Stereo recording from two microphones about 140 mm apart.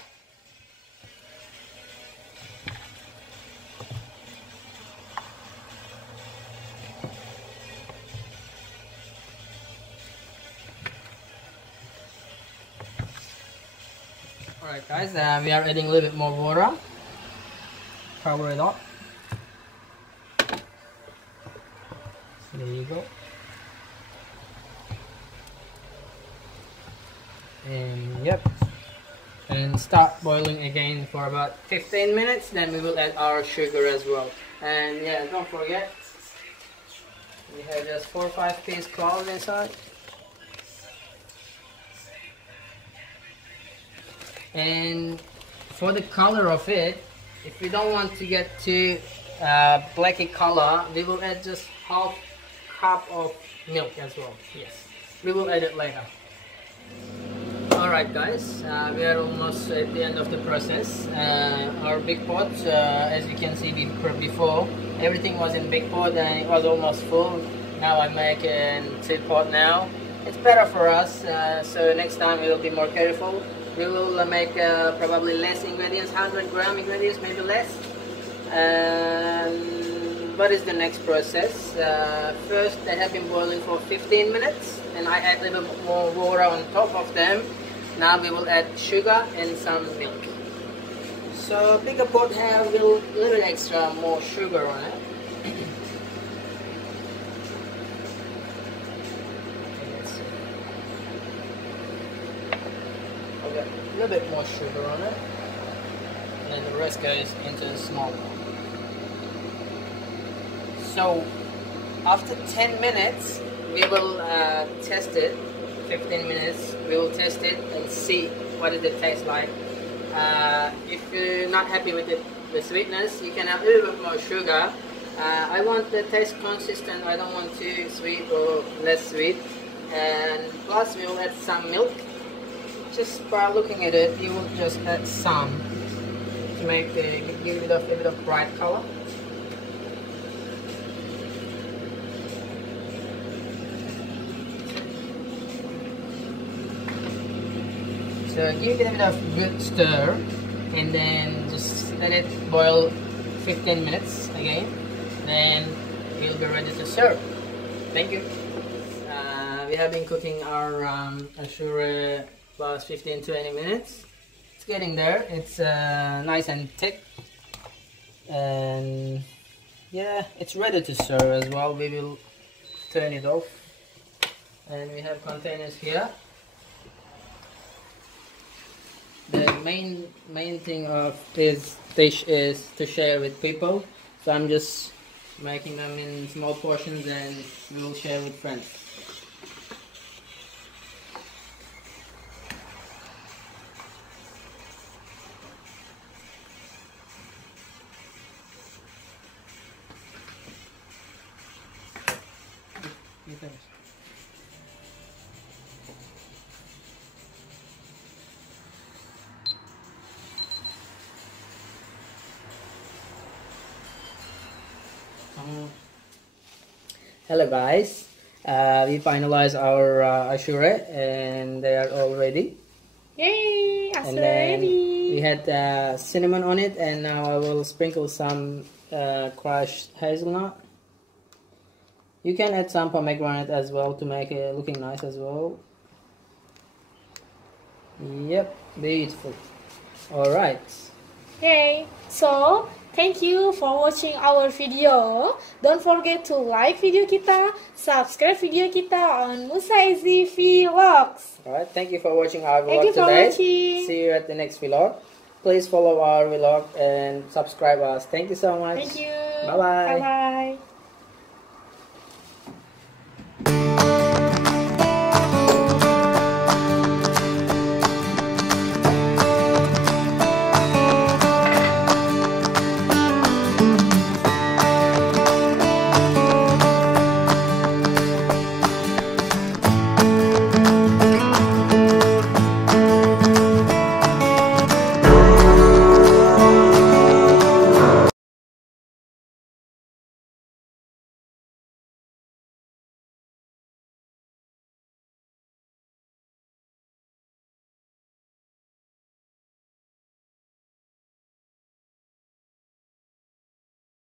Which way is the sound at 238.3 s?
25° left (ahead or behind).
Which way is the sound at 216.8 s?
15° left (ahead or behind).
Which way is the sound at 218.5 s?
25° left (ahead or behind).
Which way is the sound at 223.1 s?
15° left (ahead or behind).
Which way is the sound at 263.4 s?
Centre (ahead or behind).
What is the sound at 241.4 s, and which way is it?
A woman's voice, 20° left (ahead or behind).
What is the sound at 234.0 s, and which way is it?
A woman's voice, 20° left (ahead or behind).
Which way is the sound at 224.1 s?
20° left (ahead or behind).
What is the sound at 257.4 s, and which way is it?
Speech, 15° left (ahead or behind).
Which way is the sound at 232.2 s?
20° left (ahead or behind).